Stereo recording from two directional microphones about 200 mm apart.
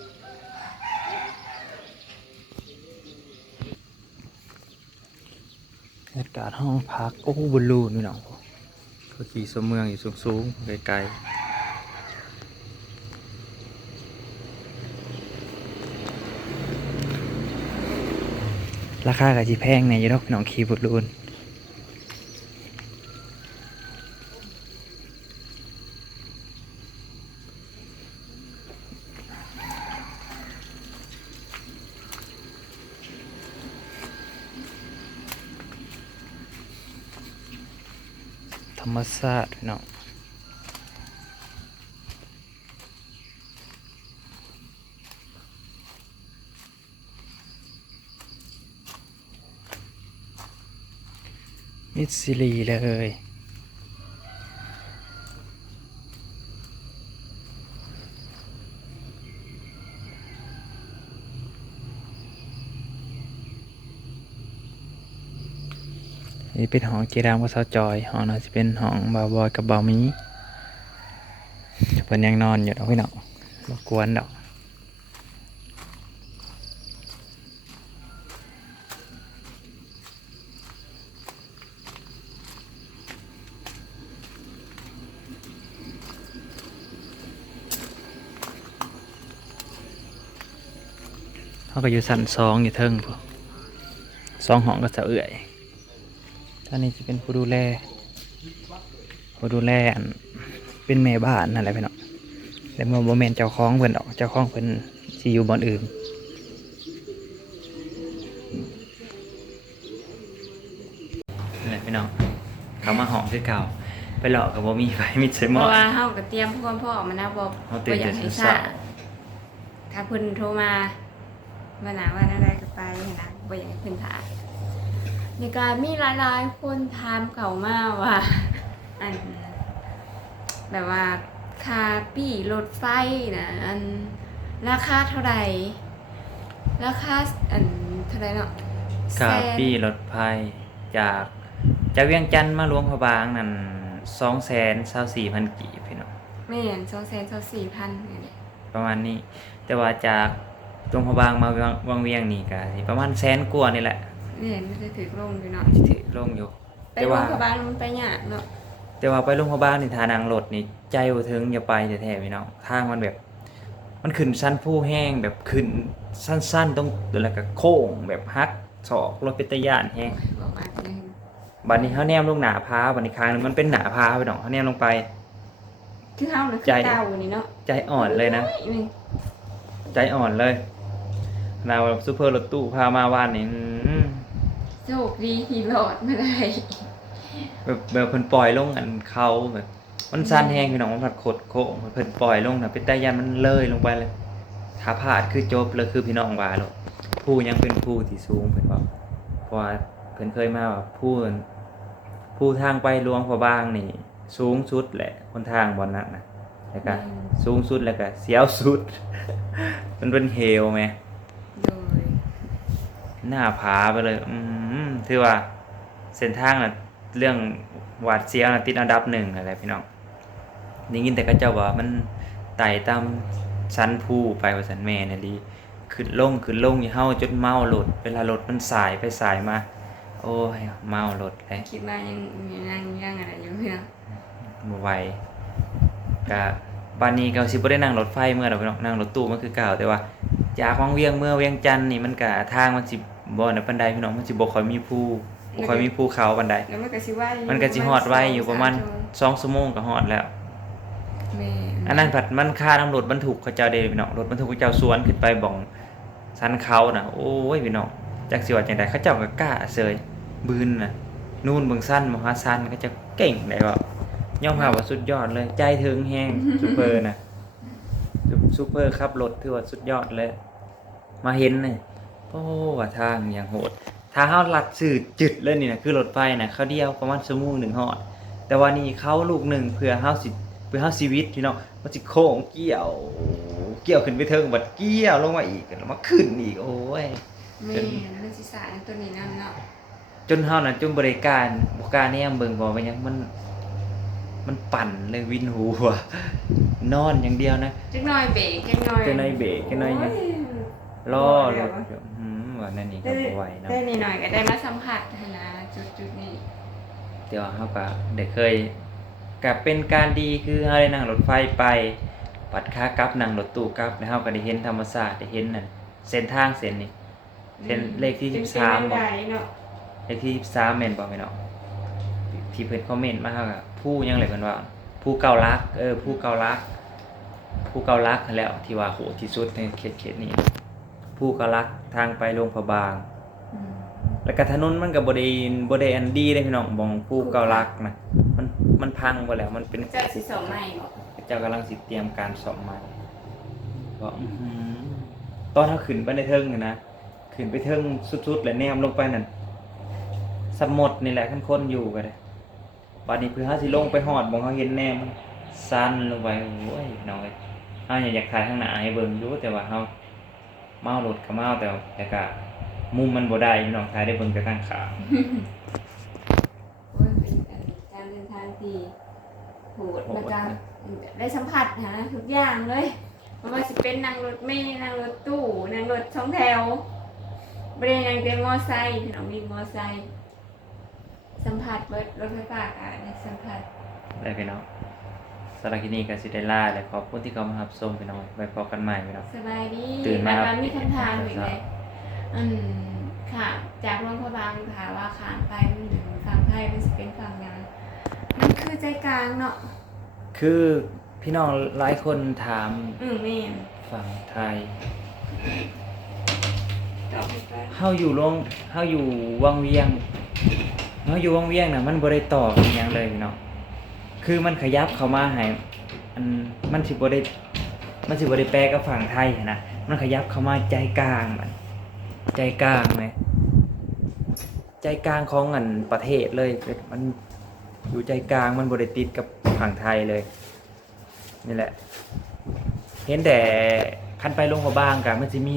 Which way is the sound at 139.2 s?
Centre (ahead or behind).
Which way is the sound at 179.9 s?
Centre (ahead or behind).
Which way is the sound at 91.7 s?
5° left (ahead or behind).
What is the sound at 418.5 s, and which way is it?
Speech, centre (ahead or behind).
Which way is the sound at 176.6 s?
Centre (ahead or behind).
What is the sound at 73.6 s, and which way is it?
Speech, centre (ahead or behind).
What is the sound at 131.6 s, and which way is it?
A woman's voice, 20° left (ahead or behind).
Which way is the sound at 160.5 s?
Centre (ahead or behind).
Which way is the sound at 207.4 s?
5° right (ahead or behind).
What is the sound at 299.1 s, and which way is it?
Speech, 10° right (ahead or behind).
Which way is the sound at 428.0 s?
5° right (ahead or behind).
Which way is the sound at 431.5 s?
5° right (ahead or behind).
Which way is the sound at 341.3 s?
5° right (ahead or behind).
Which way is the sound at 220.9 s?
5° right (ahead or behind).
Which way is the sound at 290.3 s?
5° left (ahead or behind).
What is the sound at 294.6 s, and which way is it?
Speech, 5° left (ahead or behind).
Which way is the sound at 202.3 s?
5° right (ahead or behind).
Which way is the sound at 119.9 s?
20° left (ahead or behind).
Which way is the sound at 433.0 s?
Centre (ahead or behind).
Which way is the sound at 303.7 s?
15° left (ahead or behind).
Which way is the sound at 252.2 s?
Centre (ahead or behind).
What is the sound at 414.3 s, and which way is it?
Speech, centre (ahead or behind).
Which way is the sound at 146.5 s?
20° left (ahead or behind).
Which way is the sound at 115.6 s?
30° left (ahead or behind).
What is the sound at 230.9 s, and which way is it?
Speech, centre (ahead or behind).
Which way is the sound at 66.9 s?
5° left (ahead or behind).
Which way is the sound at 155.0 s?
25° left (ahead or behind).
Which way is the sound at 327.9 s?
5° left (ahead or behind).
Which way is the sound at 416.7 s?
Centre (ahead or behind).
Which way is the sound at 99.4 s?
Centre (ahead or behind).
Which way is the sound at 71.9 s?
Centre (ahead or behind).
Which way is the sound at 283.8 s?
5° left (ahead or behind).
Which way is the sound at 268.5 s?
5° right (ahead or behind).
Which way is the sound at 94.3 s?
10° right (ahead or behind).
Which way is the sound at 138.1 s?
20° left (ahead or behind).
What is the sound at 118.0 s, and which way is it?
A woman's voice, 25° left (ahead or behind).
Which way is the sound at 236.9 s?
Centre (ahead or behind).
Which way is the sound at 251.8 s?
5° right (ahead or behind).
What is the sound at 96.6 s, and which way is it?
Speech, 10° right (ahead or behind).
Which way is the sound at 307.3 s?
5° left (ahead or behind).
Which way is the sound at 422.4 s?
Centre (ahead or behind).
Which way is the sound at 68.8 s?
5° left (ahead or behind).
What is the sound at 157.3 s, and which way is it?
A woman's voice, 25° left (ahead or behind).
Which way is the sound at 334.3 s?
5° right (ahead or behind).